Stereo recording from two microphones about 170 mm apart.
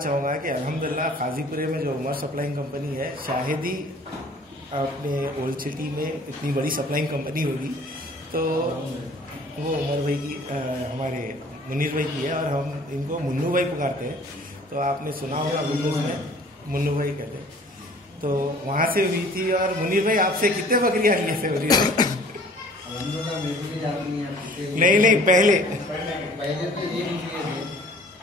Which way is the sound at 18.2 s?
55° right (ahead or behind).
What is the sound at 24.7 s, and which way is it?
A man's voice, 50° right (ahead or behind).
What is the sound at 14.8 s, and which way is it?
A man's voice, 55° right (ahead or behind).